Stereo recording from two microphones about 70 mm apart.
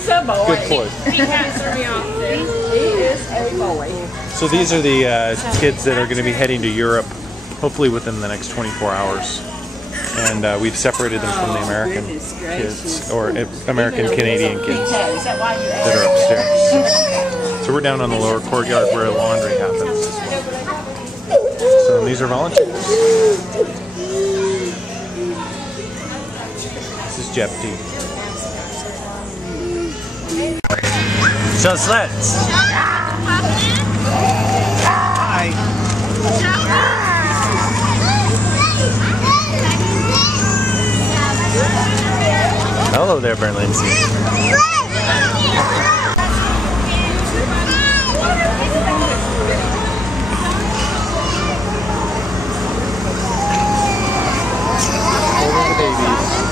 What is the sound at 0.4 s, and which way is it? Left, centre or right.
Speech, centre.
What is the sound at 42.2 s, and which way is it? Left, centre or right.
Vehicle, centre.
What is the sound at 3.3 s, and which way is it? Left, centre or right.
Speech, centre.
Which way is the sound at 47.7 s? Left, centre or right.
Left.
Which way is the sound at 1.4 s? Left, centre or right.
Left.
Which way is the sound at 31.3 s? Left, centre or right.
Centre.